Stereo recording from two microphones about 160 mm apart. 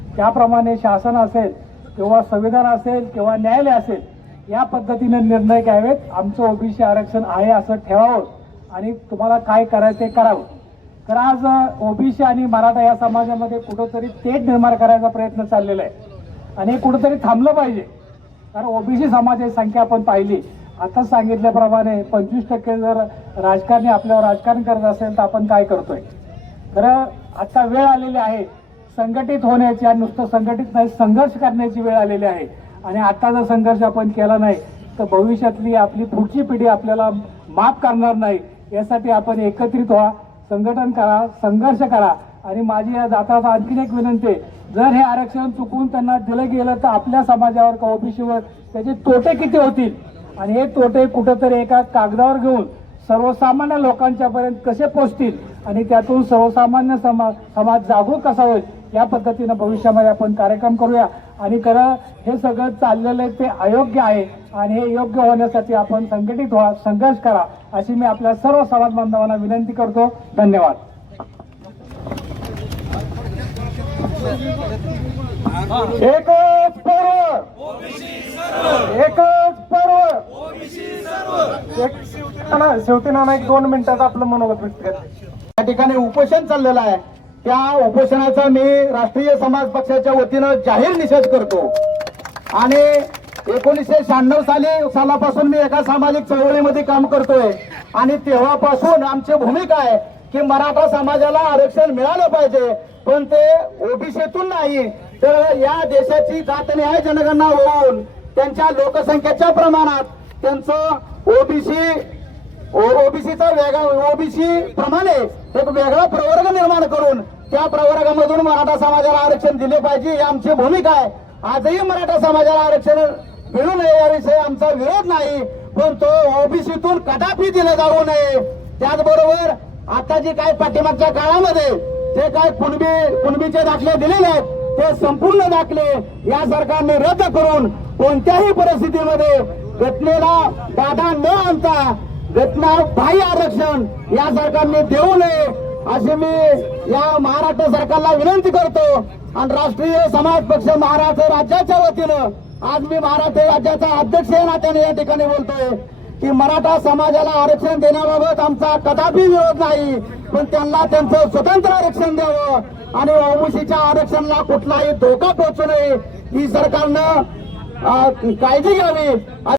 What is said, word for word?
त्याप्रमाणे शासन असेल किंवा संविधान असेल किंवा न्यायालय असेल या पद्धतीने निर्णय घ्यावेत. आमचं ओबीसी आरक्षण आहे असं ठेवावं आणि तुम्हाला काय करायचं ते करावं. तर आज ओबीसी आणि मराठा या समाजामध्ये कुठंतरी तेढ निर्माण करायचा प्रयत्न चाललेला आहे आणि कुठंतरी थांबलं पाहिजे. कारण ओबीसी समाजाची संख्या आपण पाहिली आता सांगितल्याप्रमाणे पंचवीस टक्के जर राजकारणी आपल्यावर राजकारण करत असेल तर आपण काय करतोय. तर आता वेळ आलेली आहे संघटित होण्याची आणि नुसतं संघटित नाही संघर्ष करण्याची वेळ आलेली आहे. आणि आता जर संघर्ष आपण केला नाही तर भविष्यातली आपली पुढची पिढी आपल्याला माफ करणार नाही. यासाठी आपण एकत्रित व्हा, संघटन करा, संघर्ष करा. आणि माझी या जाता आणखीन एक विनंती आहे, जर हे आरक्षण चुकून त्यांना दिलं गेलं तर आपल्या समाजावर का ओबीसीवर त्याचे तोटे किती होतील आणि हे तोटे कुठंतरी एका कागदावर घेऊन सर्वसामान्य लोकांच्यापर्यंत कसे पोहोचतील आणि त्यातून सर्वसामान्य समाज समाज जागरूक कसा होईल या पद्धतीनं भविष्यामध्ये आपण कार्यक्रम करूया. आणि खरं हे सगळं चाललेलं ते अयोग्य आहे आणि हे योग्य होण्यासाठी आपण संघटित व्हा, संघर्ष करा अशी मी आपल्या सर्व समाज बांधवांना विनंती करतो. धन्यवाद. एकच पर्व एकच पर्व शेवटी नाना एक दोन मिनिटात आपलं मनोगत व्यक्त करतो. या ठिकाणी उपोषण चाललेलं आहे त्या उपोषणाचा मी राष्ट्रीय समाज पक्षाच्या वतीनं जाहीर निषेध करतो. आणि एकोणीसशे शहाण्णव साली सालापासून मी एका सामाजिक चळवळीमध्ये काम करतोय आणि तेव्हापासून आमची भूमिका आहे की मराठा समाजाला आरक्षण मिळालं पाहिजे पण ते ओबीसीतून नाही तर या देशाची जात न्याय जनगणना होऊन त्यांच्या लोकसंख्येच्या प्रमाणात त्यांचं ओबीसी ओबीसीचा वेगळा ओबीसी प्रमाणे एक वेगळा प्रवर्ग निर्माण करून त्या प्रवर्गामधून मराठा समाजाला आरक्षण दिले पाहिजे ही आमची भूमिका आहे. आजही मराठा समाजाला आरक्षण मिळू नये याविषयी आमचा विरोध नाही पण तो ओबीसीतून कदापि दिलं जाऊ नये. त्याचबरोबर आता जी काय पाठीमागच्या काळामध्ये जे काय कुणबी कुणबीचे दाखले दिलेले आहेत ते संपूर्ण दाखले या सरकारने रद्द करून कोणत्याही परिस्थितीमध्ये घटनेला बाधा न आणता घटना बाह्य आरक्षण या सरकारने देऊ नये अशी मी या महाराष्ट्र सरकारला विनंती करतो. आणि राष्ट्रीय समाज पक्ष महाराष्ट्र राज्याच्या वतीनं आज मी महाराष्ट्र राज्याचा अध्यक्ष या नात्याने या ठिकाणी बोलतोय की मराठा समाजाला आरक्षण देण्याबाबत आमचा कदापि विरोध नाही पण त्यांना त्यांचं स्वतंत्र आरक्षण द्यावं आणि ओबीसीच्या आरक्षणाला कुठलाही धोका पोहोचू नये ही सरकारनं काळजी घ्यावी.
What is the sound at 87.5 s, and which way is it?
Speech, 15° right (ahead or behind).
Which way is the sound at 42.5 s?
20° right (ahead or behind).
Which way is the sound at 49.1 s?
25° right (ahead or behind).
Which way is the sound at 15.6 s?
30° right (ahead or behind).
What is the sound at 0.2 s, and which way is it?
A man's voice, 20° right (ahead or behind).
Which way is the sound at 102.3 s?
15° right (ahead or behind).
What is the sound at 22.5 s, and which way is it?
A man's voice, 30° right (ahead or behind).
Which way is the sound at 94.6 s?
20° right (ahead or behind).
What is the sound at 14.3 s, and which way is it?
A man's voice, 20° right (ahead or behind).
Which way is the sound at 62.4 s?
25° right (ahead or behind).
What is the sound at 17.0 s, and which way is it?
A man's voice, 20° right (ahead or behind).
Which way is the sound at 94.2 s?
10° right (ahead or behind).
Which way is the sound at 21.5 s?
20° right (ahead or behind).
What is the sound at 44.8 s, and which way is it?
A woman's voice, 25° right (ahead or behind).